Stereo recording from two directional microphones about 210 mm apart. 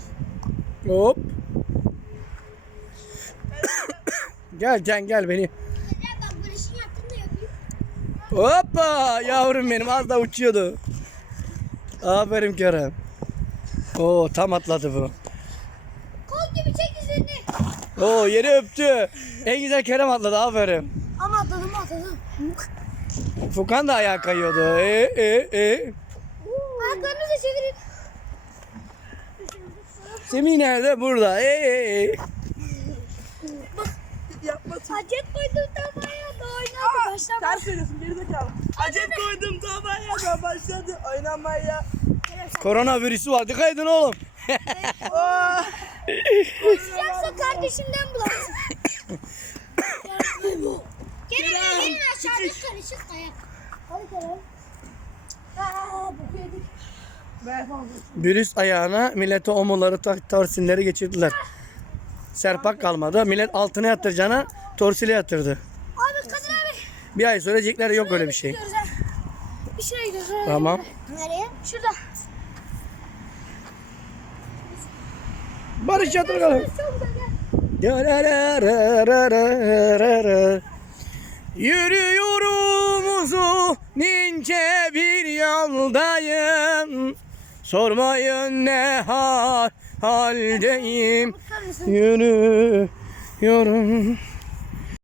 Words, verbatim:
Hop. Gel gel gel beni. Hoppa yavrum benim, az da uçuyordu. Aferin Kerem. Oo tam atladı bu. Kol gibi çek izini. Oo yeri öptü. En güzel Kerem atladı, aferin. Ama atladım atladım. Furkan da ayağa kayıyordu. E e e. Ayaklarınızı çevirin. Semih nerede? Burada. E e e. Acet koydum tavaya da oynadı başladı. Ters söylüyorsun, gerizekalı. Acet koydum tavaya da başladı oynamaya. Koronavirüsü var, dikkat edin oğlum. Konuşacaksa kardeşimden bulasın. Gelin gelin aşağıda karışık ayak. Hadi Kerem. Aaa boku yedik. Virüs ayağına millete omoları, torsinleri geçirdiler. Serpak kalmadı. Millet altına yatıracağına torsile yatırdı. Abi Kadir abi. Bir ay söyleyecekler yok şuraya öyle bir şey. Bir şuraya gidiyoruz. Tamam. Nereye? Şurada. Barış yatır bakalım. Yürüyorum uzun ince bir yoldayım. Sormayın ne hal haldeyim. Yürüyorum.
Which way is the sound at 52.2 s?
45° left (ahead or behind).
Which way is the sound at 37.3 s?
15° left (ahead or behind).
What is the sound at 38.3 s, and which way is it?
A man's voice, centre (ahead or behind).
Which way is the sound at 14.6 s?
15° left (ahead or behind).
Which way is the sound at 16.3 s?
20° right (ahead or behind).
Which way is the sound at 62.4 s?
10° left (ahead or behind).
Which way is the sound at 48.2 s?
10° left (ahead or behind).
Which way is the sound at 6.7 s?
50° left (ahead or behind).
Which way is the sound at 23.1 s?
5° left (ahead or behind).